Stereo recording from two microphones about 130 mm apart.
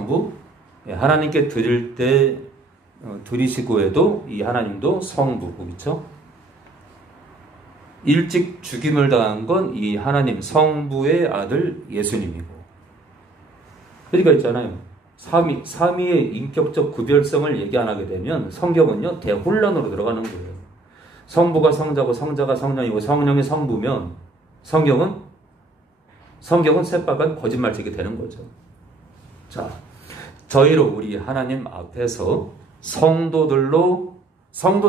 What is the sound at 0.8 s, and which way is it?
Speech, centre (ahead or behind).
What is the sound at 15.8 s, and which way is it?
Speech, 15° left (ahead or behind).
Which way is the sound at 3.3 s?
15° right (ahead or behind).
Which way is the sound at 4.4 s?
10° left (ahead or behind).